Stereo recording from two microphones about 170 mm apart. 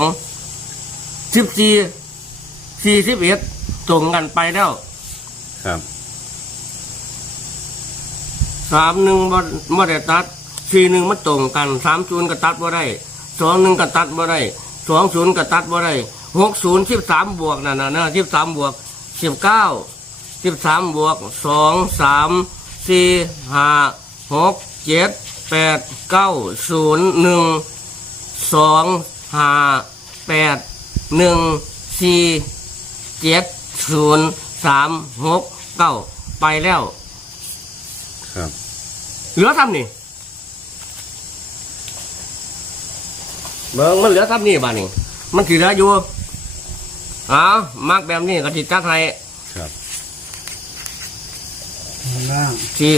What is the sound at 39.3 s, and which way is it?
Speech, 5° right (ahead or behind).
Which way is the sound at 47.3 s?
5° right (ahead or behind).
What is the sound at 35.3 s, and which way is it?
Speech, centre (ahead or behind).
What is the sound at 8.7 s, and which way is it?
Speech, 5° right (ahead or behind).